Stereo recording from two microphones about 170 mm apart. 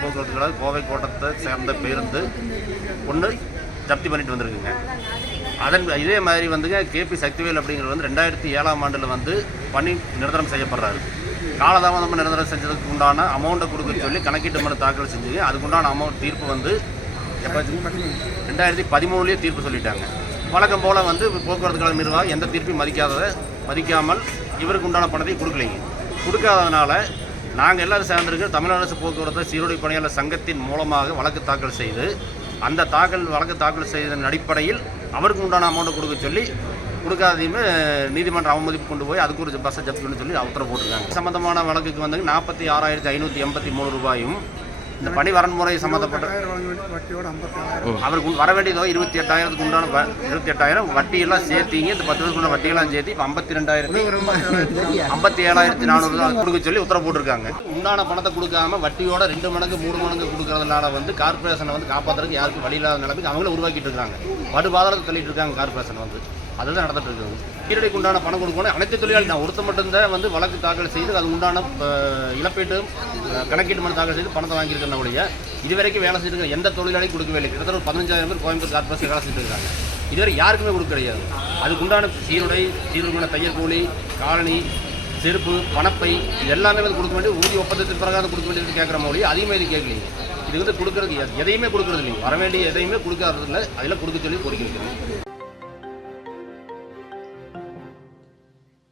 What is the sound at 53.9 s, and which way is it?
Speech, 90° left.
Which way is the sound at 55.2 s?
5° right (ahead or behind).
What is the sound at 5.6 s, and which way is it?
A man's voice, 10° right (ahead or behind).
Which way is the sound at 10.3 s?
5° right (ahead or behind).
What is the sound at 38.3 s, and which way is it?
A man's voice, 5° right (ahead or behind).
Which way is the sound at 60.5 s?
20° right (ahead or behind).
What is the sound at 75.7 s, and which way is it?
A man's voice, 20° right (ahead or behind).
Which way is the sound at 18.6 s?
5° right (ahead or behind).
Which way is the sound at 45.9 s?
15° left (ahead or behind).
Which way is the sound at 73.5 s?
15° right (ahead or behind).